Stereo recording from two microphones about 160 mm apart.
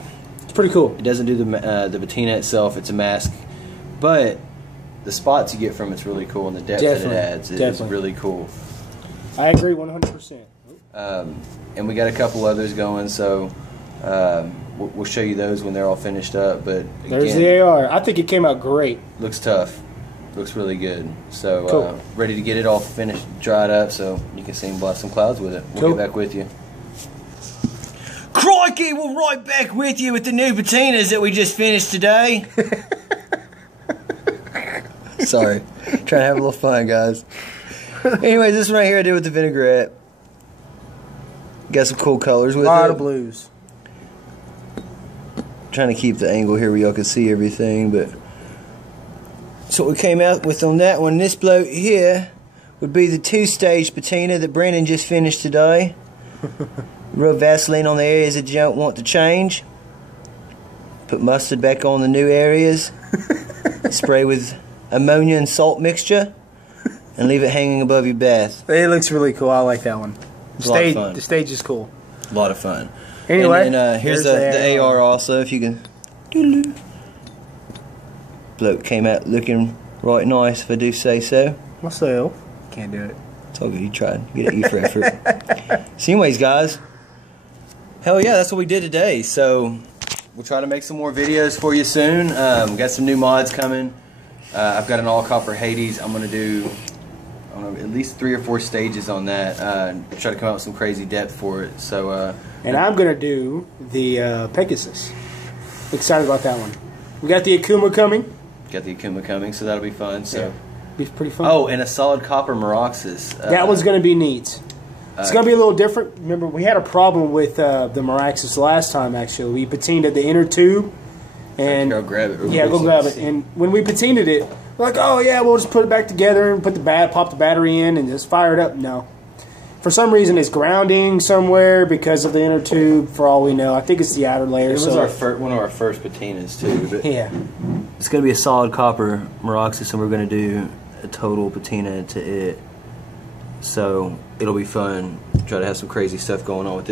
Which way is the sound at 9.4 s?
35° left (ahead or behind).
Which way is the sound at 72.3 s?
55° right (ahead or behind).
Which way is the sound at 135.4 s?
5° left (ahead or behind).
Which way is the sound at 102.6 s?
20° left (ahead or behind).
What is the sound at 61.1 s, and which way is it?
Speech, 55° right (ahead or behind).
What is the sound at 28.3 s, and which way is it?
A man's voice, 45° right (ahead or behind).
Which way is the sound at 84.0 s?
55° right (ahead or behind).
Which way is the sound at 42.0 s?
55° right (ahead or behind).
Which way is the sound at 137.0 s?
25° left (ahead or behind).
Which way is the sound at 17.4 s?
35° left (ahead or behind).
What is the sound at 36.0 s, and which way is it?
A man's voice, 50° right (ahead or behind).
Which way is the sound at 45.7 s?
55° right (ahead or behind).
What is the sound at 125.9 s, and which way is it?
Speech, 20° left (ahead or behind).